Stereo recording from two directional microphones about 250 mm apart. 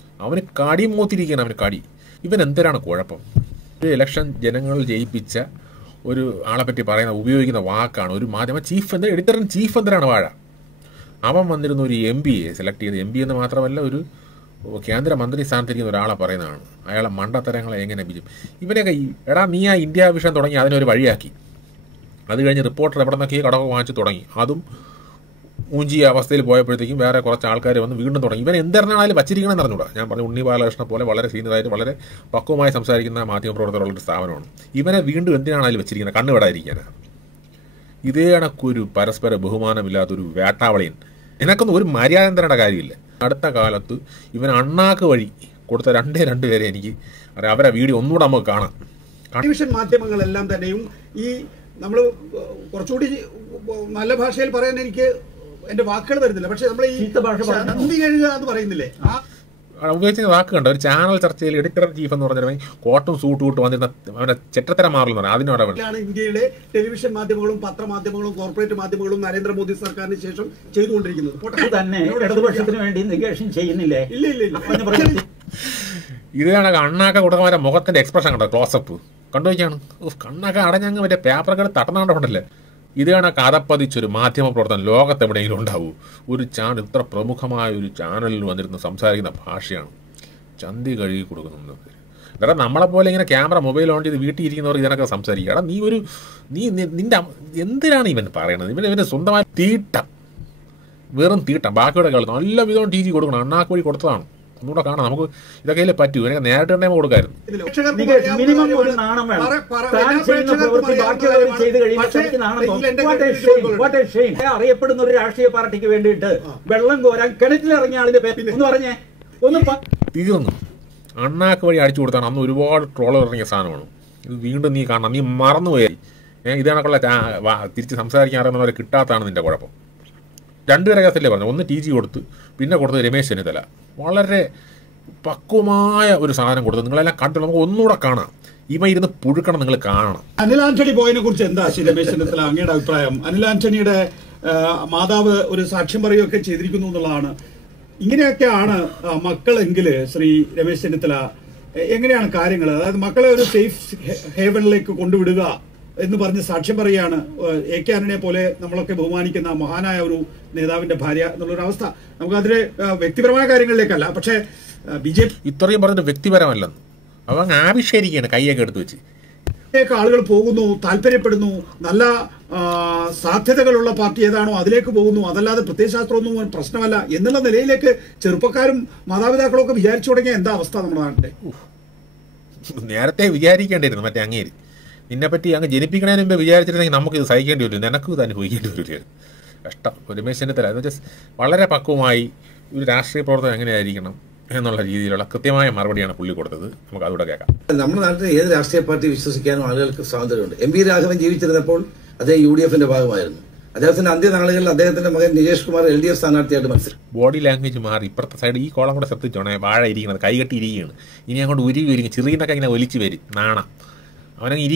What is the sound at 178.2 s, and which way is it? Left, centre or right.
Speech, centre.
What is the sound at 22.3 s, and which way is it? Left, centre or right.
Speech, right.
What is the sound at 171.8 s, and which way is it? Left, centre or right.
Speech, centre.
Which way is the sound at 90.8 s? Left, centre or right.
Right.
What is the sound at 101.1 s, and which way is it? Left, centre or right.
Speech, right.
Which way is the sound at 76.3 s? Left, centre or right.
Right.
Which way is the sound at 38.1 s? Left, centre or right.
Right.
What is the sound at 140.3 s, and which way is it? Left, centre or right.
A man's voice, centre.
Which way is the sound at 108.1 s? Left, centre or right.
Centre.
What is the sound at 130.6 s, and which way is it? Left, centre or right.
A man's voice, right.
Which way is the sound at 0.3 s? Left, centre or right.
Right.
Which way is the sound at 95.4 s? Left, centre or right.
Right.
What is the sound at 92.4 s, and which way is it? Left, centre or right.
Speech, right.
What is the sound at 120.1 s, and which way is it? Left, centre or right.
A man's voice, right.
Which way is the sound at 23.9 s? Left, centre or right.
Right.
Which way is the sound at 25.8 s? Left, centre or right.
Right.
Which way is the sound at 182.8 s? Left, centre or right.
Right.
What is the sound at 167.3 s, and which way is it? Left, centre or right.
Speech, right.